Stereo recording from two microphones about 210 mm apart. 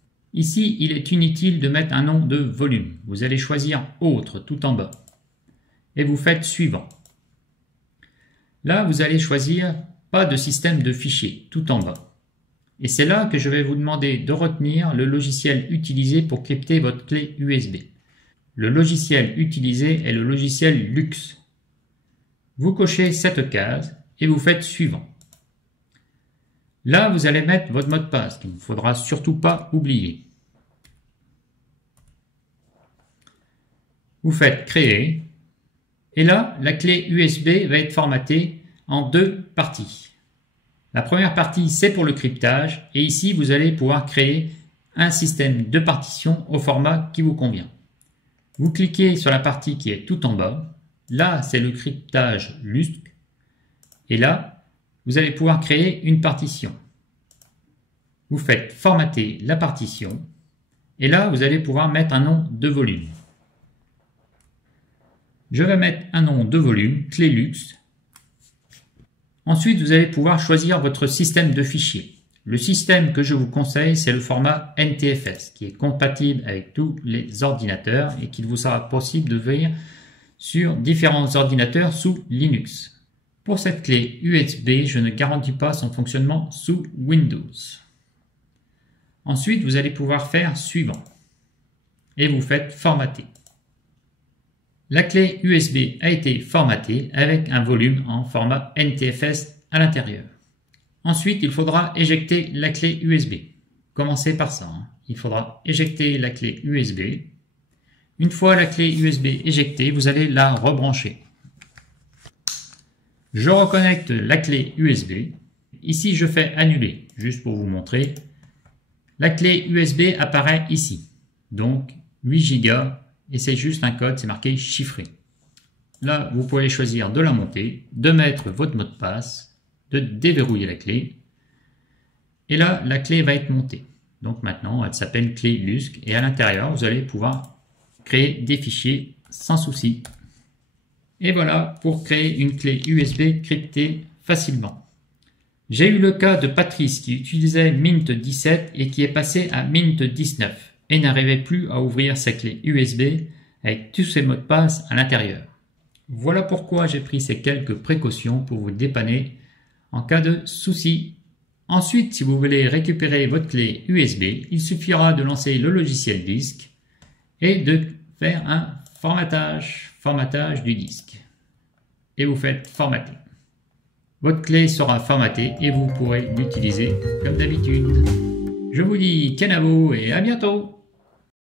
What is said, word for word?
Ici, il est inutile de mettre un nom de volume. Vous allez choisir « Autre » tout en bas. Et vous faites « Suivant ». Là, vous allez choisir « Pas de système de fichiers » tout en bas. Et c'est là que je vais vous demander de retenir le logiciel utilisé pour crypter votre clé U S B. Le logiciel utilisé est le logiciel Lux. Vous cochez cette case et vous faites « Suivant ». Là, vous allez mettre votre mot de passe qu'il ne faudra surtout pas oublier. Vous faites « Créer » et là, la clé U S B va être formatée en deux parties. La première partie, c'est pour le cryptage et ici, vous allez pouvoir créer un système de partition au format qui vous convient. Vous cliquez sur la partie qui est tout en bas. Là, c'est le cryptage Lux. Et là, vous allez pouvoir créer une partition. Vous faites formater la partition. Et là, vous allez pouvoir mettre un nom de volume. Je vais mettre un nom de volume, clé Lux. Ensuite, vous allez pouvoir choisir votre système de fichiers. Le système que je vous conseille, c'est le format N T F S, qui est compatible avec tous les ordinateurs et qu'il vous sera possible de d'ouvrir sur différents ordinateurs sous Linux. Pour cette clé U S B, je ne garantis pas son fonctionnement sous Windows. Ensuite, vous allez pouvoir faire Suivant et vous faites Formater. La clé U S B a été formatée avec un volume en format N T F S à l'intérieur. Ensuite, il faudra éjecter la clé U S B. Commencez par ça. Hein. Il faudra éjecter la clé U S B. Une fois la clé U S B éjectée, vous allez la rebrancher. Je reconnecte la clé U S B. Ici, je fais annuler, juste pour vous montrer. La clé U S B apparaît ici. Donc, huit gigas. Et c'est juste un code, c'est marqué chiffré. Là, vous pouvez choisir de la monter, de mettre votre mot de passe, de déverrouiller la clé. Et là, la clé va être montée. Donc maintenant, elle s'appelle clé Lux. Et à l'intérieur, vous allez pouvoir créer des fichiers sans souci. Et voilà pour créer une clé U S B cryptée facilement. J'ai eu le cas de Patrice qui utilisait Mint dix-sept et qui est passé à Mint dix-neuf. Et n'arrivait plus à ouvrir sa clé U S B avec tous ses mots de passe à l'intérieur. Voilà pourquoi j'ai pris ces quelques précautions pour vous dépanner en cas de souci. Ensuite, si vous voulez récupérer votre clé U S B, il suffira de lancer le logiciel disque et de faire un formatage, formatage du disque. Et vous faites formater. Votre clé sera formatée et vous pourrez l'utiliser comme d'habitude. Je vous dis kenavo et à bientôt!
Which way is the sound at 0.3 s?
55° left (ahead or behind).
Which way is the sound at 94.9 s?
55° left (ahead or behind).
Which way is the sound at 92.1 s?
55° left (ahead or behind).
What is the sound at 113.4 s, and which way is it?
Speech, 55° left (ahead or behind).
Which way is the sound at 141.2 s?
55° left (ahead or behind).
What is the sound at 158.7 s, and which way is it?
Speech, 55° left (ahead or behind).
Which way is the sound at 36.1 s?
55° left (ahead or behind).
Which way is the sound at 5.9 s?
55° left (ahead or behind).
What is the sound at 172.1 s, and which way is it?
Speech, 55° left (ahead or behind).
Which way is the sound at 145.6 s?
55° left (ahead or behind).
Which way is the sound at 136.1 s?
55° left (ahead or behind).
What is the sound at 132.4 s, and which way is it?
Speech, 60° left (ahead or behind).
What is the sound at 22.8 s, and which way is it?
Speech, 55° left (ahead or behind).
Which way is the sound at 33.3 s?
55° left (ahead or behind).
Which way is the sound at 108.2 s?
55° left (ahead or behind).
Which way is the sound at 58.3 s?
55° left (ahead or behind).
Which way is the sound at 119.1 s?
55° left (ahead or behind).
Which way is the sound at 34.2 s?
55° left (ahead or behind).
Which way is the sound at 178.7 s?
55° left (ahead or behind).